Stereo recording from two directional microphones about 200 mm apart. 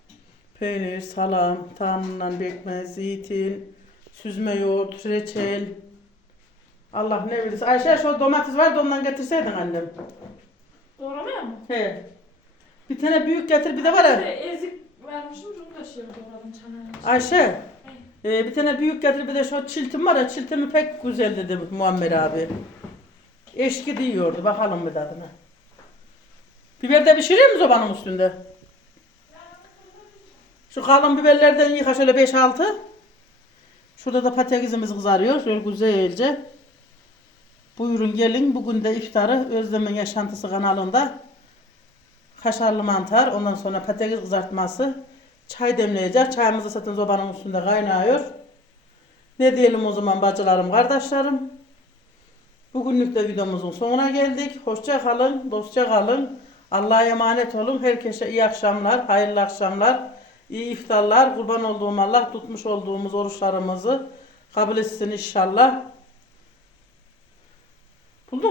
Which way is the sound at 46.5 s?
30° left (ahead or behind).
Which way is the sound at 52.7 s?
20° left (ahead or behind).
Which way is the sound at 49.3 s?
60° left (ahead or behind).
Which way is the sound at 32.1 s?
55° left (ahead or behind).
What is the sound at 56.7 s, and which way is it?
Speech, 50° left (ahead or behind).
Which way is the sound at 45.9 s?
50° left (ahead or behind).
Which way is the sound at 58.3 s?
50° left (ahead or behind).